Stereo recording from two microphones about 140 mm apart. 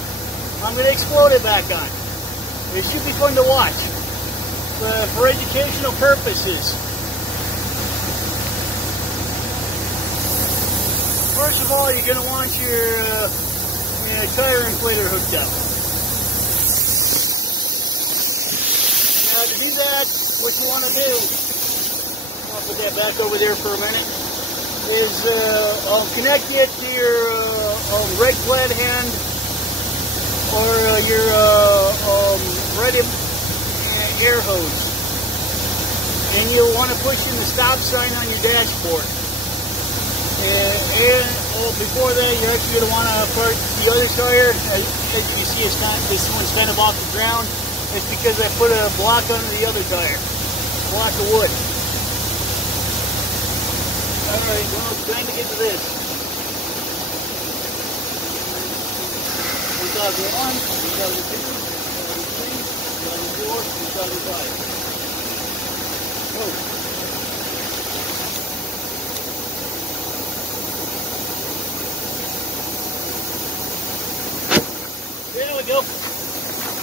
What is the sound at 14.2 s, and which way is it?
Speech, 20° left (ahead or behind).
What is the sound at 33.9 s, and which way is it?
Vehicle, 25° left (ahead or behind).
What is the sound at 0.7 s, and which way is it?
Speech, 20° left (ahead or behind).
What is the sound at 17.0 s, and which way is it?
Static, 25° right (ahead or behind).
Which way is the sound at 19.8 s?
25° left (ahead or behind).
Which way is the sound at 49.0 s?
20° left (ahead or behind).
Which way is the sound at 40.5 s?
25° left (ahead or behind).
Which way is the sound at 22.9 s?
30° left (ahead or behind).